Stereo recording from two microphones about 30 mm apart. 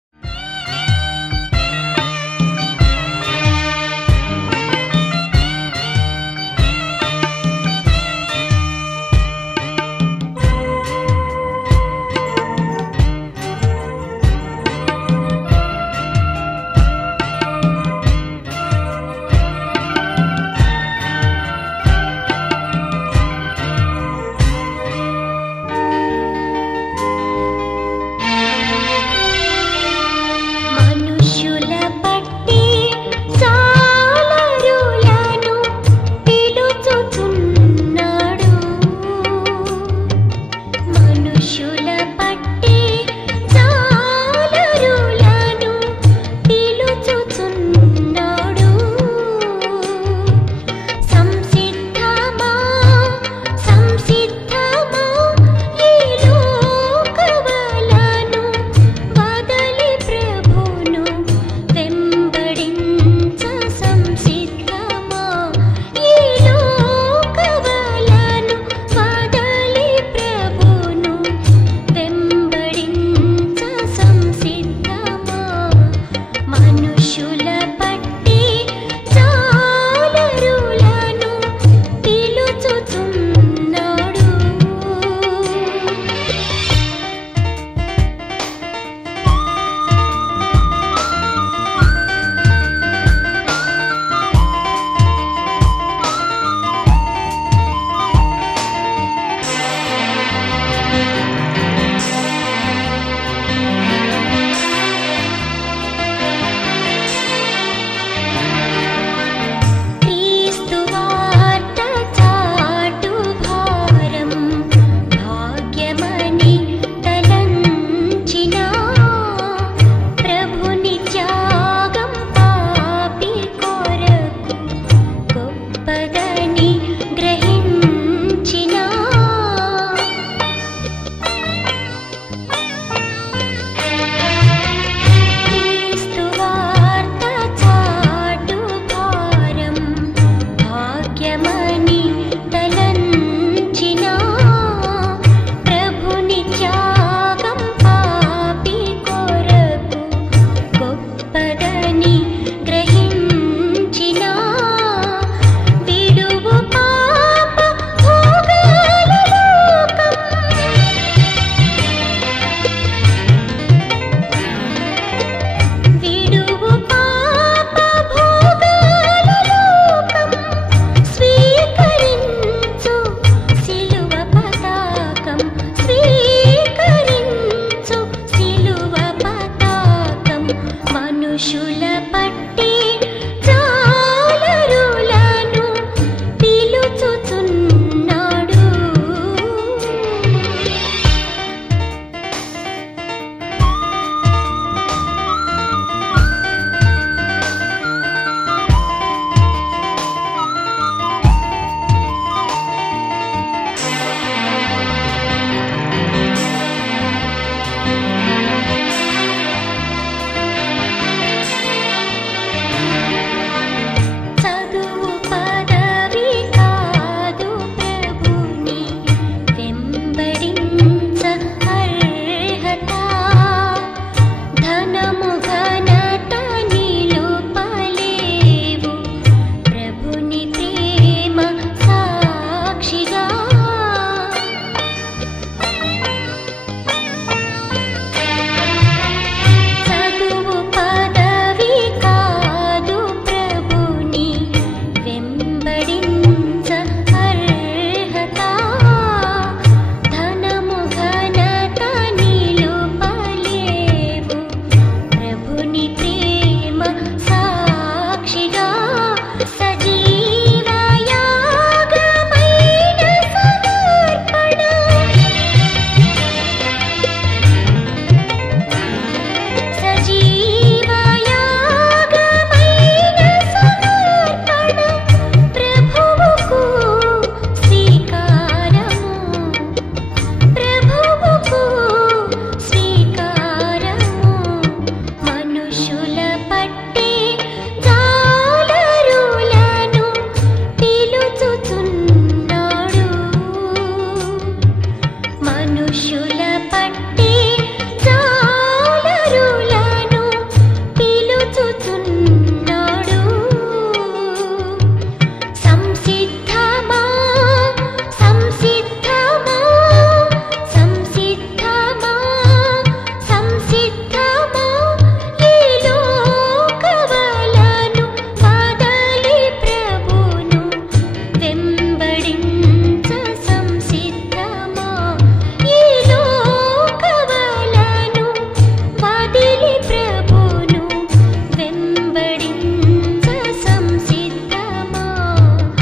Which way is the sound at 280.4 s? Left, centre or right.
Left.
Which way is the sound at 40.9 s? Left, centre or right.
Left.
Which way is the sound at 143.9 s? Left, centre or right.
Left.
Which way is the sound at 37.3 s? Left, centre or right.
Left.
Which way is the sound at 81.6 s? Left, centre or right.
Left.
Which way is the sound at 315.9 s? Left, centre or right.
Left.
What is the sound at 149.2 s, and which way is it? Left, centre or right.
Music, left.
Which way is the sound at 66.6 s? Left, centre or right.
Left.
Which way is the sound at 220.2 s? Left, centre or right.
Left.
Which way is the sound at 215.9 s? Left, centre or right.
Left.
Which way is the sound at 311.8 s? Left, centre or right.
Left.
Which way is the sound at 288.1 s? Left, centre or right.
Left.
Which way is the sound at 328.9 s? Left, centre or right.
Left.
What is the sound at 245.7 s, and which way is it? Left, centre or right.
Music, left.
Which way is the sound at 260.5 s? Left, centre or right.
Left.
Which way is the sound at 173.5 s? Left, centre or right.
Left.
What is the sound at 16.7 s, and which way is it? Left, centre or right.
Music, left.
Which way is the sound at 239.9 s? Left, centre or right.
Left.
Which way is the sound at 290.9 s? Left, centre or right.
Left.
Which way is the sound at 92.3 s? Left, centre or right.
Left.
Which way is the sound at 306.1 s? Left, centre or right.
Left.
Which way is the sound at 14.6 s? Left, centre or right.
Left.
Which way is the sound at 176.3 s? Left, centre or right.
Left.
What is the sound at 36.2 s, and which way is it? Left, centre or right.
Music of bollywood, left.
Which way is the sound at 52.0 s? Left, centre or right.
Left.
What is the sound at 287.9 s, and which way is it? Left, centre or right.
Music, left.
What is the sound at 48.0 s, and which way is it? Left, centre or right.
Music, left.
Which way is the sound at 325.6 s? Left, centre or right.
Left.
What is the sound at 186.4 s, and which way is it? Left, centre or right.
Music, left.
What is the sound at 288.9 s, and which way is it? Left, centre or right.
Music of bollywood, left.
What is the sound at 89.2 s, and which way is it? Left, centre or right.
Music, left.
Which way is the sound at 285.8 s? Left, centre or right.
Left.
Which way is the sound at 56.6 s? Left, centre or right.
Left.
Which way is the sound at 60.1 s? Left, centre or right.
Left.